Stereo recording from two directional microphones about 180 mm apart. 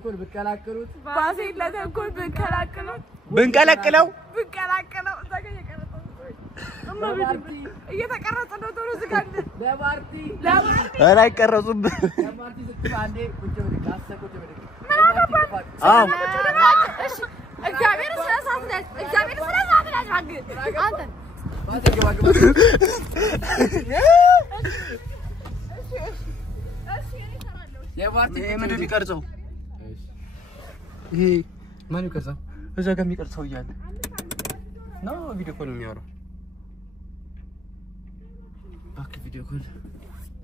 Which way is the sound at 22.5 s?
25° left (ahead or behind).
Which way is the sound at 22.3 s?
10° left (ahead or behind).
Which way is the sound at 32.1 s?
Centre (ahead or behind).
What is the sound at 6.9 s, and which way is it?
Speech, 10° left (ahead or behind).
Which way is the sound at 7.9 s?
Centre (ahead or behind).